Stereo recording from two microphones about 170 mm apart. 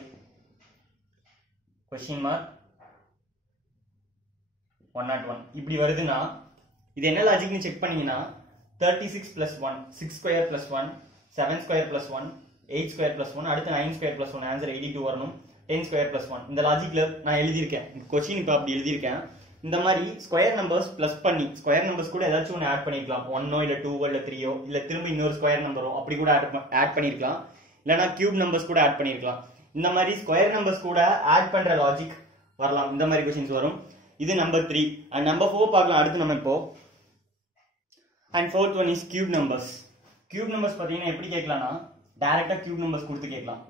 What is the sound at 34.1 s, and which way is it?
A man's voice, 45° right (ahead or behind).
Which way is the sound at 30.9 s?
40° right (ahead or behind).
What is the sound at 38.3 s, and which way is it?
A man's voice, 35° right (ahead or behind).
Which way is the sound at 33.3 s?
60° right (ahead or behind).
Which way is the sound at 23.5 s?
45° right (ahead or behind).